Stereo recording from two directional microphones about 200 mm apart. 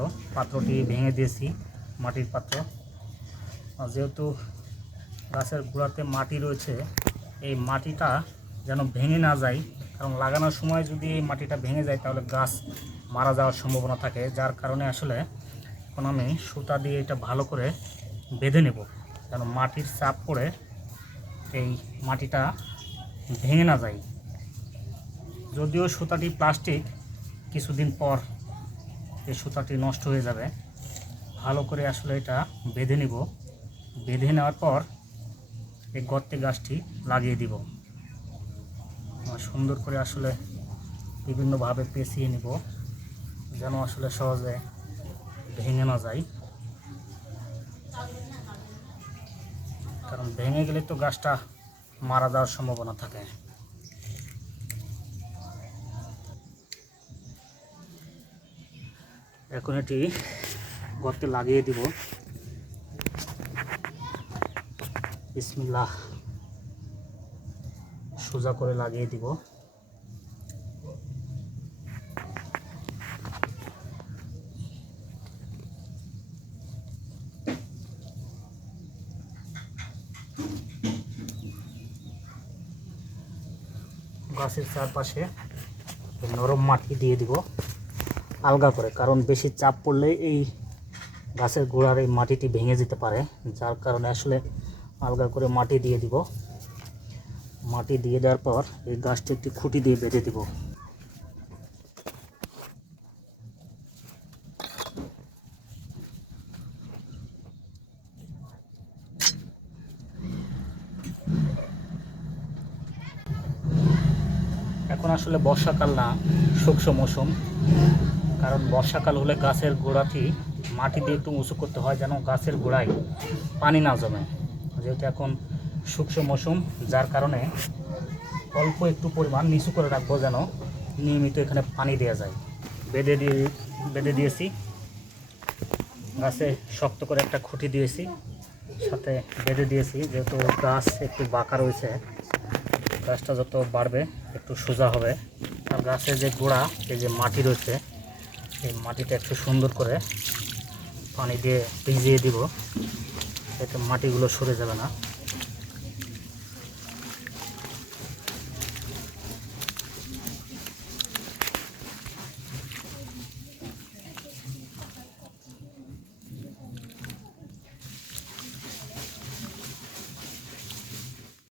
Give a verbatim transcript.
পাত্রটি ভেঙে দিয়েছি, মাটির পাত্র। যেহেতু গাছের গোড়াতে মাটি রয়েছে, এই মাটিটা যেন ভেঙে না যায়, কারণ লাগানোর সময় যদি এই মাটিটা ভেঙে যায় তাহলে গাছ মারা যাওয়ার সম্ভাবনা থাকে। যার কারণে আসলে এখন আমি সুতা দিয়ে এটা ভালো করে বেঁধে নেব, যেন মাটির চাপ পড়ে এই মাটিটা ভেঙে না যায়। যদিও সুতাটি প্লাস্টিক, কিছুদিন পর এই সুতাটি নষ্ট হয়ে যাবে। ভালো করে আসলে এটা বেঁধে নিব। বেঁধে নেওয়ার পর এই গর্তে গাছটি লাগিয়ে দিব। সুন্দর করে আসলে বিভিন্নভাবে পেঁচিয়ে নিব, যেন আসলে সহজে ভেঙে না যায়, কারণ ভেঙে গেলে তো গাছটা মারা যাওয়ার সম্ভাবনা থাকে। এখন এটি গর্তে লাগিয়ে দিব। বিসমিল্লাহ, সোজা করে লাগিয়ে দিব। গাছের চারপাশে নরম মাটি দিয়ে দিব আলগা করে, কারণ বেশি চাপ পড়লে এই গাছের গোড়ার এই মাটিটি ভেঙে যেতে পারে। যার কারণে আসলে আলগা করে মাটি দিয়ে দিব। মাটি দিয়ে দেওয়ার পর এই গাছটি একটি খুঁটি দিয়ে বেঁধে দিব। এখন আসলে বর্ষাকাল না, শুষ্ক মৌসুম, কারণ বর্ষাকাল হলে গাছের গোড়াটি মাটি দিয়ে একটু উঁচু করতে হয়, যেন গাছের গোড়ায় পানি না জমে। যেহেতু এখন শুষ্ক মৌসুম, যার কারণে অল্প একটু পরিমাণ নিচু করে রাখবো, যেন নিয়মিত এখানে পানি দেওয়া যায়। বেঁধে দিয়ে বেঁধে দিয়েছি, গাছে শক্ত করে একটা খুঁটি দিয়েছি, সাথে বেঁধে দিয়েছি। যেহেতু গাছ একটু বাঁকা রয়েছে, গাছটা যত বাড়বে একটু সোজা হবে। আর গাছের যে গোড়া, এই যে মাটি রয়েছে, এই মাটিটা একটু সুন্দর করে পানি দিয়ে ভিজিয়ে দিব, যাতে মাটিগুলো সরে যাবে না।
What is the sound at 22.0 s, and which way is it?
Speech, 15° left (ahead or behind).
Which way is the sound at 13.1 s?
10° left (ahead or behind).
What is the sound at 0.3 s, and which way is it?
Speech, 5° left (ahead or behind).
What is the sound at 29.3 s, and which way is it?
Speech, 10° left (ahead or behind).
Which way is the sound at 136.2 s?
Centre (ahead or behind).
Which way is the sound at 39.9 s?
10° left (ahead or behind).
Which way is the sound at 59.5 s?
5° left (ahead or behind).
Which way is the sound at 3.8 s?
15° left (ahead or behind).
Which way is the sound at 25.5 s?
10° left (ahead or behind).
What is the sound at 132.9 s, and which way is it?
Speech, centre (ahead or behind).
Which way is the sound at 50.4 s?
10° left (ahead or behind).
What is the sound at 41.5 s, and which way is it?
Speech, 15° left (ahead or behind).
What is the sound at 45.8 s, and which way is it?
Speech, 10° left (ahead or behind).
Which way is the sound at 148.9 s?
10° right (ahead or behind).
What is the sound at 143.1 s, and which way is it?
Speech, 20° right (ahead or behind).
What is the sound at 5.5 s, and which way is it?
Speech, 10° left (ahead or behind).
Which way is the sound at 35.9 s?
10° left (ahead or behind).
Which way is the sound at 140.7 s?
10° right (ahead or behind).